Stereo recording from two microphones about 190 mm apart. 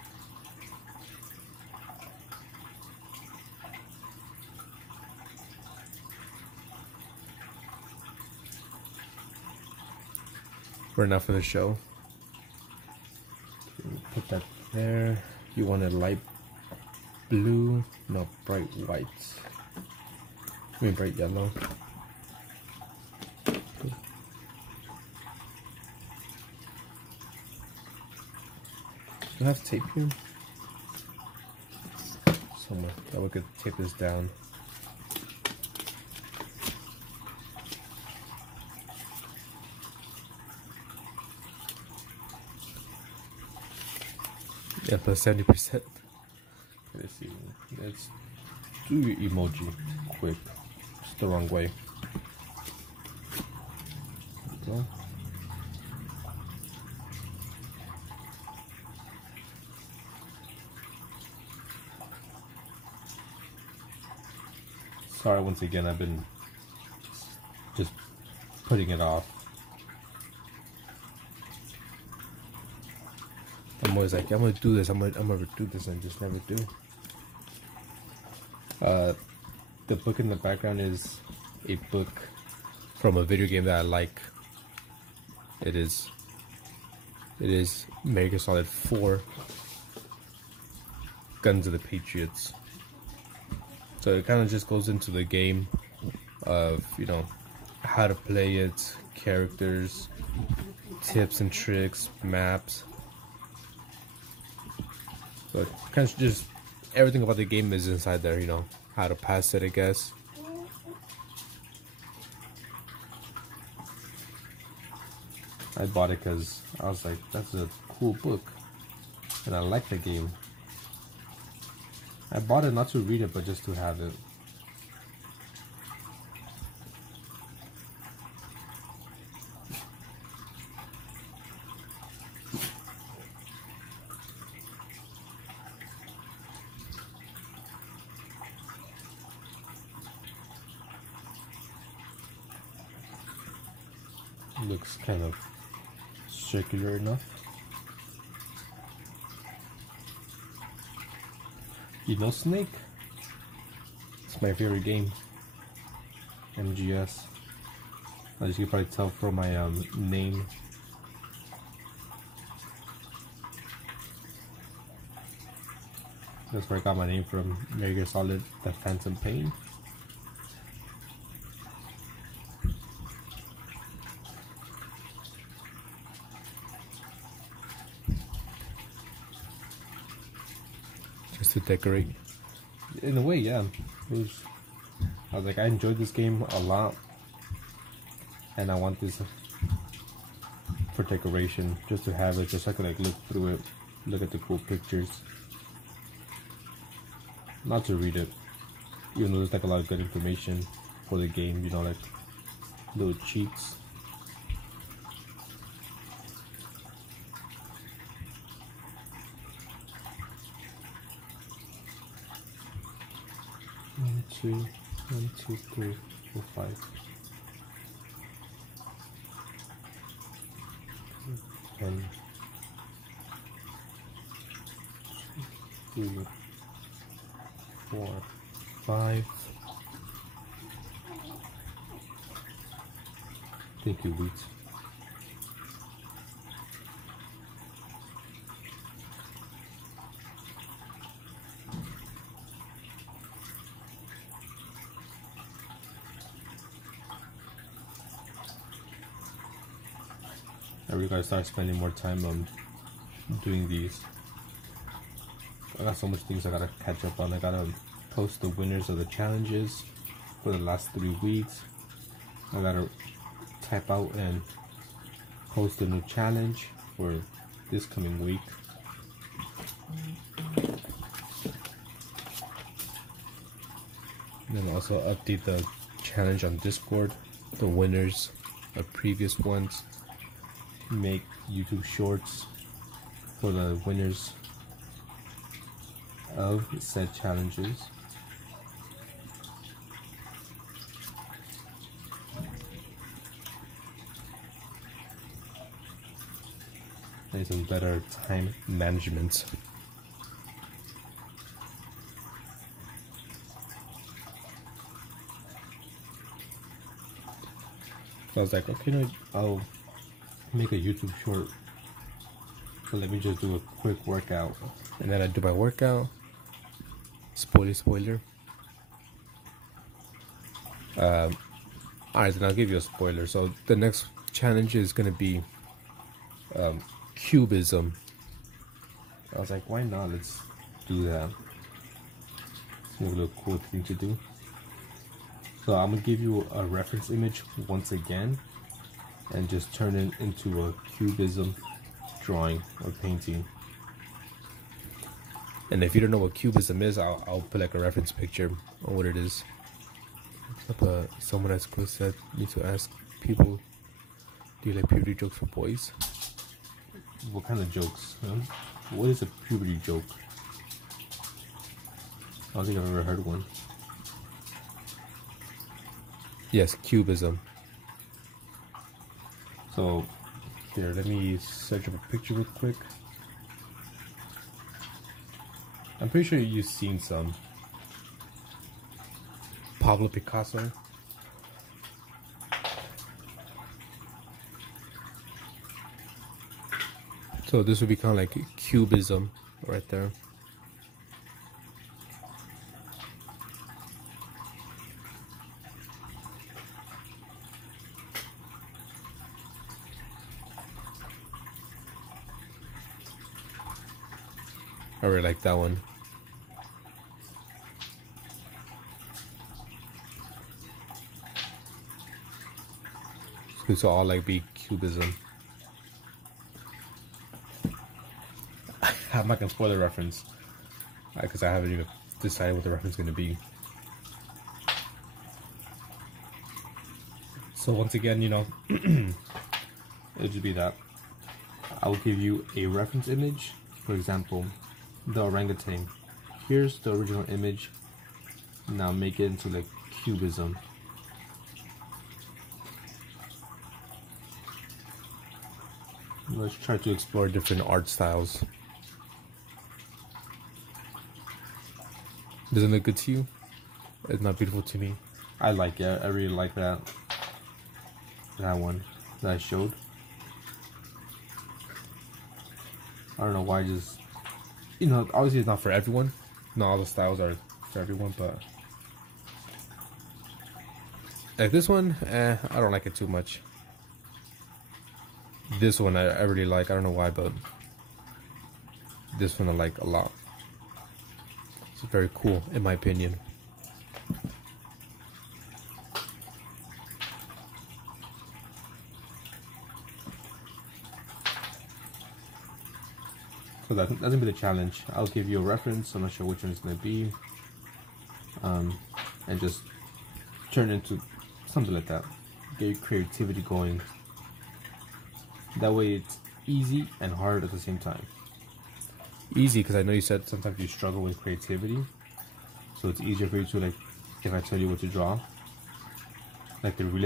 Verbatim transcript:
For enough of the show. Put that there. You want a light blue, no, bright white. I mean bright yellow. Do I have tape here? Somewhere that we could tape this down. Yeah, plus seventy percent. Let's see. Let's do your emoji quick. It's the wrong way. There we go. Sorry once again, I've been just putting it off. I'm always like, I'm gonna do this, I'm gonna, I'm gonna do this, and just never do. Uh, the book in the background is a book from a video game that I like. It is, it is Metal Gear Solid four, Guns of the Patriots. So it kind of just goes into the game of, you know, how to play it, characters, tips and tricks, maps. But kind of just everything about the game is inside there, you know, how to pass it, I guess. I bought it because I was like, that's a cool book, and I like the game. I bought it not to read it, but just to have it. Looks kind of circular enough. You know Snake? It's my favorite game. M G S. As you can probably tell from my um, name. That's where I got my name from. Metal Gear Solid: The Phantom Pain. To decorate. In a way, yeah. It was, I was like, I enjoyed this game a lot, and I want this for decoration, just to have it, just so I can like look through it, look at the cool pictures, not to read it, even though there's like a lot of good information for the game, you know, like little cheats. One, two, one, two, three, four, five. One, two, three, four, five. Thank you, Wheat. I really gotta start spending more time on doing these. I got so much things I gotta catch up on. I gotta post the winners of the challenges for the last three weeks. I gotta type out and post a new challenge for this coming week. And then also update the challenge on Discord. The winners of previous ones make YouTube shorts for the winners of said challenges. And some better time management. So I was like, okay, no, I'll make a YouTube short. So let me just do a quick workout. And then I do my workout. Spoiler, spoiler. Um, Alright, then I'll give you a spoiler. So the next challenge is going to be um, cubism. I was like, why not? Let's do that. It's a little cool thing to do. So I'm going to give you a reference image once again and just turn it into a cubism drawing or painting. And if you don't know what cubism is, I'll, I'll put like a reference picture on what it is. Uh, someone at school said need to ask people, do you like puberty jokes for boys? What kind of jokes? Huh? What is a puberty joke? I don't think I've ever heard one. Yes, cubism. So, here, let me search up a picture real quick. I'm pretty sure you've seen some. Pablo Picasso. So this would be kind of like cubism right there. I really like that one. So it's all like big cubism. I'm not gonna spoil the reference because I haven't even decided what the reference is gonna be. So once again, you know, it'll just be that I'll give you a reference image. For example, the orangutan. Here's the original image. Now make it into like cubism. Let's try to explore different art styles. Doesn't it look good to you? It's not beautiful to me. I like it. I really like that. That one that I showed. I don't know why I just, you know, obviously it's not for everyone. Not all the styles are for everyone, but like this one, eh, I don't like it too much. This one I, I really like. I don't know why, but this one I like a lot. It's very cool, in my opinion. So that, that's gonna be the challenge. I'll give you a reference. I'm not sure which one it's gonna be, um, and just turn into something like that. Get your creativity going. That way, it's easy and hard at the same time. Easy because I know you said sometimes you struggle with creativity, so it's easier for you to, like, if I tell you what to draw, like the realistic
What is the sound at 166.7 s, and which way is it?
Speech, 40° right (ahead or behind).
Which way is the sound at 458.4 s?
30° right (ahead or behind).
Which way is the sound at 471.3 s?
65° right (ahead or behind).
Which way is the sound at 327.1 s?
50° right (ahead or behind).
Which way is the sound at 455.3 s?
35° right (ahead or behind).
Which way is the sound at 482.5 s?
65° right (ahead or behind).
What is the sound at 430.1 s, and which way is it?
Speech, 35° right (ahead or behind).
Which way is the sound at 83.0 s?
60° right (ahead or behind).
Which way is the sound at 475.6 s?
60° right (ahead or behind).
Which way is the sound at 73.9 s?
55° right (ahead or behind).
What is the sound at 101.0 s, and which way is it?
Speech, 55° right (ahead or behind).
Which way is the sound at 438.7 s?
25° right (ahead or behind).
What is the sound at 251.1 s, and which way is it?
Speech, 30° right (ahead or behind).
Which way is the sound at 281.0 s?
45° right (ahead or behind).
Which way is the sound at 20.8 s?
50° right (ahead or behind).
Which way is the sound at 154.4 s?
40° right (ahead or behind).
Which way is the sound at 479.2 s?
60° right (ahead or behind).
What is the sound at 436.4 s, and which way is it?
Speech, 25° right (ahead or behind).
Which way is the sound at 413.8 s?
60° right (ahead or behind).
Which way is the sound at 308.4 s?
50° right (ahead or behind).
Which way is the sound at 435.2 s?
30° right (ahead or behind).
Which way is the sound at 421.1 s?
55° right (ahead or behind).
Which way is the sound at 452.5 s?
60° right (ahead or behind).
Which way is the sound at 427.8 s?
55° right (ahead or behind).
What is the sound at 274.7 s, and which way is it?
Speech, 50° right (ahead or behind).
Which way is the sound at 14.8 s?
50° right (ahead or behind).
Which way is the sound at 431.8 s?
30° right (ahead or behind).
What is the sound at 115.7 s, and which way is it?
Speech, 35° right (ahead or behind).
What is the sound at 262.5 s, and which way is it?
Speech, 40° right (ahead or behind).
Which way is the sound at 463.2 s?
35° right (ahead or behind).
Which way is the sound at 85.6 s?
65° right (ahead or behind).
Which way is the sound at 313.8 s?
35° right (ahead or behind).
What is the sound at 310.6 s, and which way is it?
Speech, 40° right (ahead or behind).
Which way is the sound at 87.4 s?
70° right (ahead or behind).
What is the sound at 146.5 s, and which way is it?
Speech, 35° right (ahead or behind).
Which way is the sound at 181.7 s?
55° right (ahead or behind).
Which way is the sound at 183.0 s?
40° right (ahead or behind).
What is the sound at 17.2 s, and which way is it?
Speech, 50° right (ahead or behind).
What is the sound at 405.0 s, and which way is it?
Speech, 55° right (ahead or behind).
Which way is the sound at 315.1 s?
50° right (ahead or behind).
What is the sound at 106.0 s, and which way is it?
Speech, 55° right (ahead or behind).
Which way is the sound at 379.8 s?
60° right (ahead or behind).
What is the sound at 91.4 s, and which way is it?
Speech, 60° right (ahead or behind).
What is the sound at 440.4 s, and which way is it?
Speech, 25° right (ahead or behind).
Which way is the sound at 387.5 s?
60° right (ahead or behind).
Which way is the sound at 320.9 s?
55° right (ahead or behind).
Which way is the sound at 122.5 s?
30° right (ahead or behind).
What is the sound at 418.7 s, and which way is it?
Speech, 60° right (ahead or behind).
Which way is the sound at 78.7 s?
45° right (ahead or behind).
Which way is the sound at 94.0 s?
60° right (ahead or behind).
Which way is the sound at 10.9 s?
65° right (ahead or behind).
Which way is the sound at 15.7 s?
55° right (ahead or behind).